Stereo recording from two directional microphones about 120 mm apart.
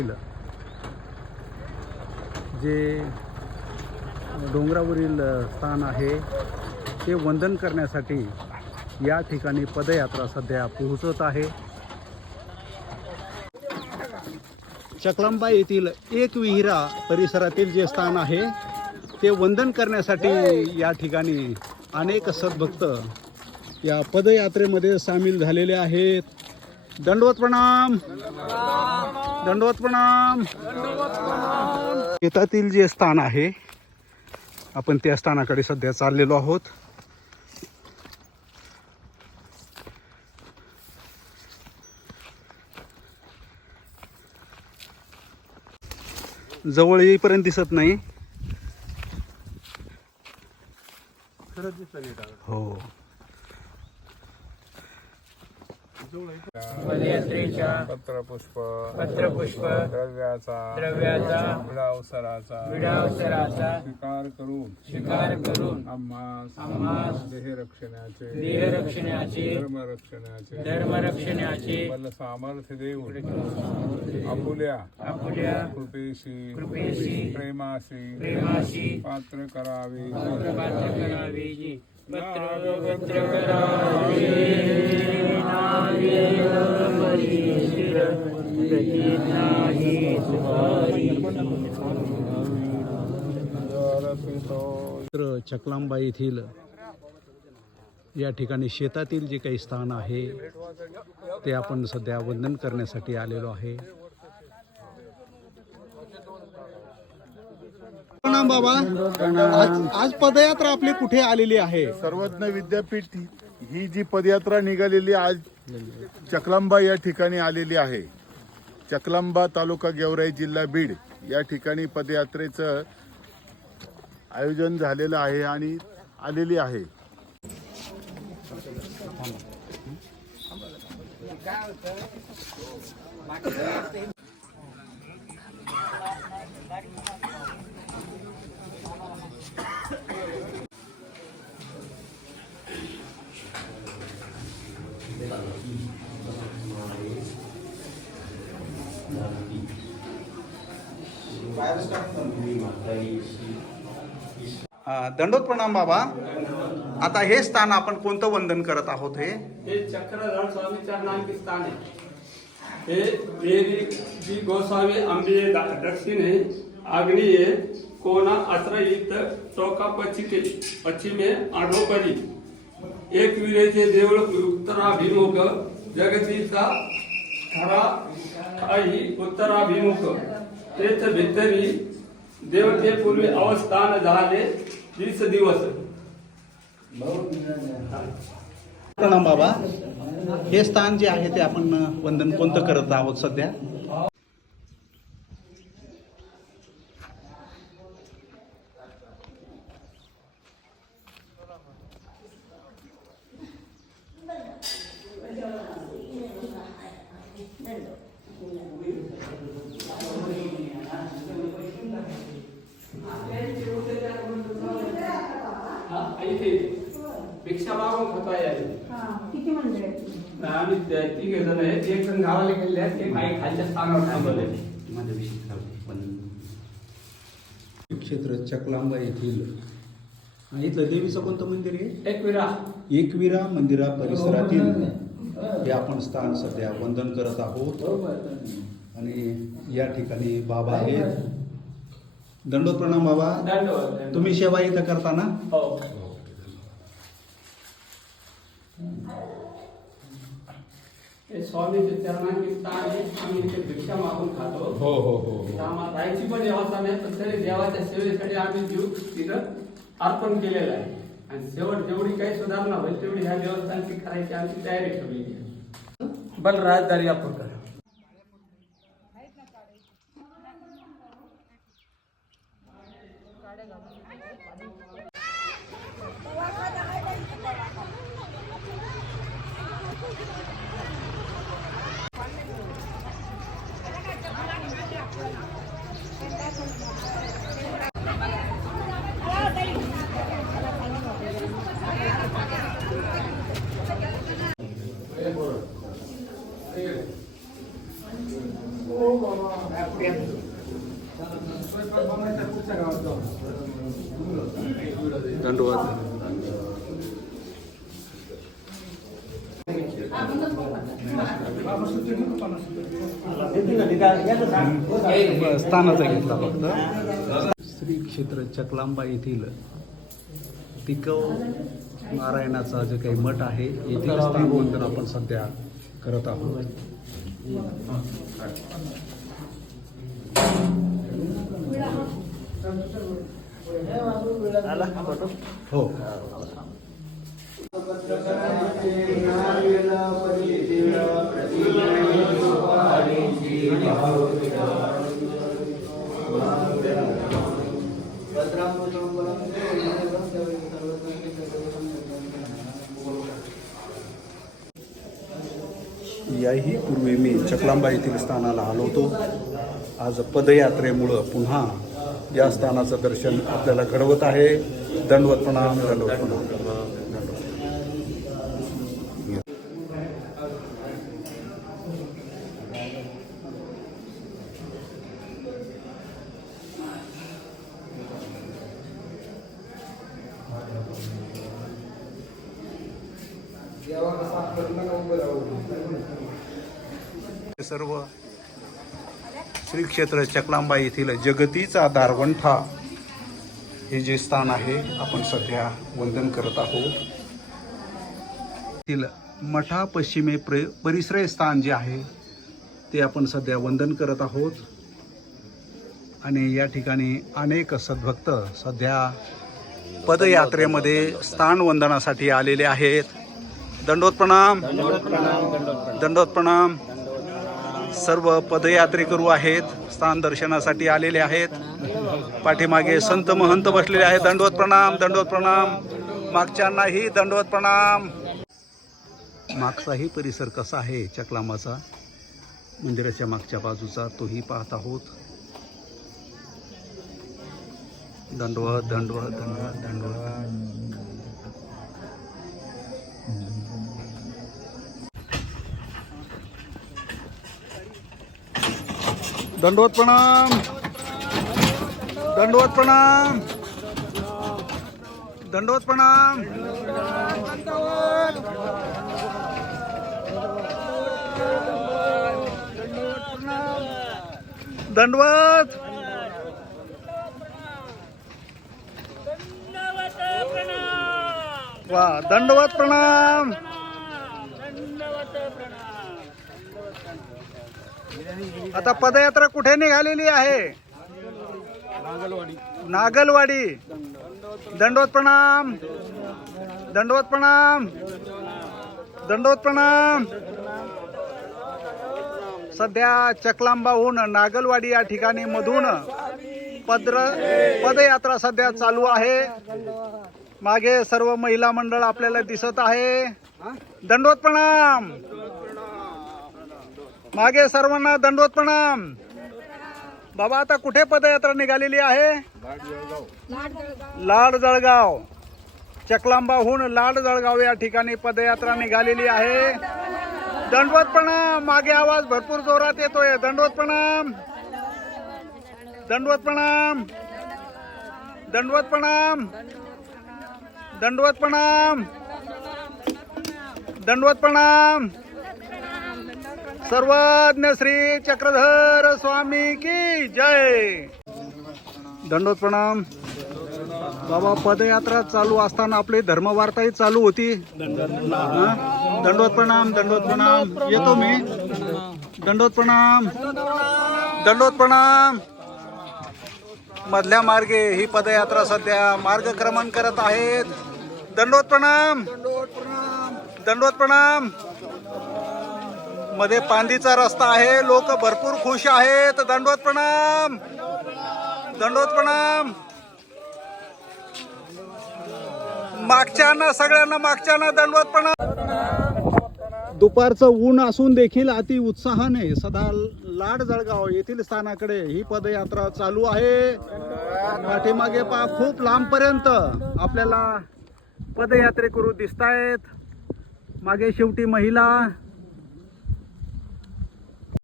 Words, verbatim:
जे डोंगरावरील स्थान आहे ते वंदन करण्यासाठी या ठिकाणी पदयात्रा सध्या पोहोचत आहे। चकलंबा येथील एक विहिरा परिसरातील जे स्थान आहे ते वंदन करण्यासाठी या ठिकाणी अनेक सद्भक्त या पदयात्रेमध्ये सामील झालेले आहेत। दंडवत प्रणाम, दंडवत प्रणाम। शेतातील जे स्थान आहे आपण त्या स्थानाकडे सध्या चाललेलो आहोत। जवळ येईपर्यंत दिसत नाही, खरंच दिसत नाही हो। पदयात्रेच्या पत्रपुष्प पत्रपुष्प द्रव्याचा द्रव्याचा विडा अवसराचा विडा अवसराचा स्वीकार करून स्वीकार करून आम्हास आम्हास देहरक्षणाचे देहरक्षणाचे धर्मरक्षणाचे धर्मरक्षणाचे बल सामर्थ्य देऊन आपुल्या आपुल्या कृपेशी कृपेशी प्रेमाशी प्रेमाशी पात्र करावे पात्र करावे पत्र पत्र करावे चकलांबा येथील या ठिकाणी शेतातील जे काही स्थान आहे ते आपण सध्या वंदन करण्यासाठी आलेलो आहे। प्रणाम बाबा, आज, आज पदयात्रा आपली कुठे आलेली आहे? सर्वज्ञ विद्यापीठ ही जी पदयात्रा निघालेली आज चकलांबा या ठिकाणी आलेली आहे। चकलांबा तालुका गेवराई जिल्हा बीड या ठिकाणी पदयात्रेचं आयोजन झालेलं आहे आणि आलेली आहे। दंडोत प्रणाम बाबा, आता हे स्थान आपण कोणतं वंदन करत आहोत? हे चक्रधर स्वामी चरणांचे स्थान आहे। हे मेरी जी गोसावी आंबे दक्षिणे आग्नेये कोना आश्रयित चौका पश्चिमे पश्चिमे आढो करी एक विरेचे देवळ उत्तराभिमुख जगतीचा खरा ठाई उत्तराभिमुख तेथ भितरी देवते पूर्वी अवस्थान झाले वीस दिवस. प्रणाम बाबा. हे स्थान जे आहे ते आपण वंदन कोणतं करत आहोत सध्या? भिक्षा मागून खाता यायला. किती म्हणजे आम्ही तिघे जण आहेत. एक जण गावाला गेले आहेत, एक आई खालच्या स्थानावर थांबले. माझ्या क्षेत्र चकलांबा येथील इथलं देवीचं कोणतं मंदिर आहे? एकविरा एकविरा मंदिरा परिसरातील हे आपण स्थान सध्या वंदन करत आहोत. आणि या ठिकाणी बाबा आहेत. दंडोत प्रणाम बाबा. तुम्ही सेवा इथं करता ना? स्वामीचे चरणांची स्थान आहे. आम्ही इथे भिक्षा मागून खातो. हो हो हो. आम्हाला राहायची पण व्यवस्था नाही, पण तरी देवाच्या सेवेसाठी आम्ही जीव तिथं अर्पण केलेला आहे. आणि शेवट जेवढी काही सुधारणा होईल तेवढी ह्या देवस्थानची करायची आमची तयारी ठेवलेली आहे. बलराज दर्यापूरकर. धन्यवाद. स्थानाचा घेतला फक्त. श्री क्षेत्र चकलांबा येथील तिकव नारायणाचा जे काही मठ आहे येथील स्थानवंदन आपण सध्या करत आहोत. हो याही पूर्वी मी चकलांबा येथील स्थानाला आलो होतो. आज पदयात्रेमुळं पुन्हा या स्थानाचं दर्शन आपल्याला घडवत आहे. दंडवत प्रणाम, दंडवत प्रणाम. सर्व श्री क्षेत्र चकलांबा येथील जगतीचा दारवंठा हे जे स्थान आहे आपण सध्या वंदन करत आहोत. येथील मठा पश्चिमे प्र परिसर स्थान जे आहे ते आपण सध्या वंदन करत आहोत. आणि या ठिकाणी अनेक सद्भक्त सध्या पदयात्रेमध्ये स्थान वंदनासाठी आलेले आहेत. दंडोत प्रणाम, दंडोत प्रणाम. सर्व पदयात्रेकरू आहेत, स्थान दर्शनासाठी आलेले आहेत. पाठीमागे संत महंत बसलेले आहेत. दंडोत प्रणाम, दंडोत प्रणाम. मागच्यांनाही दंडोत प्रणाम. मागचाही परिसर कसा आहे चकलांबाचा, मंदिराच्या मागच्या बाजूचा, तोही पाहत आहोत. दंडवत, दंडवत, दंडवत, दंडवत. दंडवत प्रणाम, दंडवत प्रणाम, दंडवत प्रणाम. दंडवत. वा, दंडवत प्रणाम. आता पदयात्रा कुठे निघालेली आहे? नागलवाडी. नागलवाडी. दंडवत प्रणाम, दंडवत प्रणाम, दंडवत प्रणाम. सध्या चकलांबाहून नागलवाडी या ठिकाणी मधून पद्र पदयात्रा सध्या चालू आहे. मागे सर्व महिला मंडळ आपल्याला दिसत आहे. दंडवत प्रणाम. मागे सर्वांना दंडवत प्रणाम. बाबा आता कुठे पदयात्रा निघालेली आहे? लाड जळगाव. चकलांबाहून लाड जळगाव या ठिकाणी पदयात्रा निघालेली आहे. दंडवत प्रणाम. मागे आवाज भरपूर जोरात येतोय. दंडवत प्रणाम, दंडवत प्रणाम, दंडवत प्रणाम, दंडवत प्रणाम, दंडवत प्रणाम. सर्वज्ञ श्री चक्रधर स्वामी की जय. दंडवत प्रणाम. बाबा पदयात्रा चालू असताना आपली धर्मवार्ताही चालू होती. दंडवत प्रणाम, दंडवत प्रणाम. येतो मी. दंडवत प्रणाम, दंडवत प्रणाम. मधल्या मार्गे ही पदयात्रा सध्या मार्गक्रमण करत आहेत. दंडवत प्रणाम, दंडवत प्रणाम. मध्ये पांदीचा रस्ता आहे. लोक भरपूर खुश आहेत. दंडवत प्रणाम, दंडवत प्रणाम. मागच्यांना सगळ्यांना मागच्यांना दंडवत प्रणाम. दुपारचं ऊन असून देखील अति उत्साहाने सदा लाड जळगाव येथील स्थानाकडे ही पदयात्रा चालू आहे. पाठीमागे पा खूप लांबपर्यंत आपल्याला पदयात्रेकरू दिसत आहेत. मागे शेवटी महिला.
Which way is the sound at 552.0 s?
50° left (ahead or behind).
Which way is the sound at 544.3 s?
10° left (ahead or behind).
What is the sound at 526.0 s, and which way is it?
Speech, 10° left (ahead or behind).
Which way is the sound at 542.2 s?
15° left (ahead or behind).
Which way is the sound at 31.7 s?
10° left (ahead or behind).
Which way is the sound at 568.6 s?
30° left (ahead or behind).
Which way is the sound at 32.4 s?
25° left (ahead or behind).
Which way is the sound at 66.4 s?
15° right (ahead or behind).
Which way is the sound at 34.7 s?
20° left (ahead or behind).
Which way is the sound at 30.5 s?
5° left (ahead or behind).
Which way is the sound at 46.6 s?
30° left (ahead or behind).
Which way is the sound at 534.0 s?
15° left (ahead or behind).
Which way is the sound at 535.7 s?
5° left (ahead or behind).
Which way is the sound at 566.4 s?
30° left (ahead or behind).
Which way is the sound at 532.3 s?
5° left (ahead or behind).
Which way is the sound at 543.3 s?
Centre (ahead or behind).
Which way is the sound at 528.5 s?
15° left (ahead or behind).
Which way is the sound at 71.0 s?
10° right (ahead or behind).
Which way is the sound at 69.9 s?
35° right (ahead or behind).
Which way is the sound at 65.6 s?
30° right (ahead or behind).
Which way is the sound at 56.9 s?
45° right (ahead or behind).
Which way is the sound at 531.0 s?
15° left (ahead or behind).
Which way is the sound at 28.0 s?
Centre (ahead or behind).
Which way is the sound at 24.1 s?
35° right (ahead or behind).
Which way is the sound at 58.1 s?
10° right (ahead or behind).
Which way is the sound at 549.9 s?
35° left (ahead or behind).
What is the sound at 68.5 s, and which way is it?
Speech, 20° left (ahead or behind).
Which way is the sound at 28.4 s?
15° left (ahead or behind).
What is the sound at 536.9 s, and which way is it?
Speech, 10° left (ahead or behind).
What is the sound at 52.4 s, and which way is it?
Speech, 25° left (ahead or behind).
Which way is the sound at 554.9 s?
45° left (ahead or behind).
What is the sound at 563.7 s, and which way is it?
A man's voice, 30° left (ahead or behind).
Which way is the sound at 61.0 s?
15° left (ahead or behind).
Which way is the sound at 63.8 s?
40° right (ahead or behind).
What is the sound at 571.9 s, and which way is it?
A man's voice, 25° left (ahead or behind).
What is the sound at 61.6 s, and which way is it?
Speech, 20° right (ahead or behind).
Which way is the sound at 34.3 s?
10° left (ahead or behind).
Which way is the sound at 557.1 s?
25° left (ahead or behind).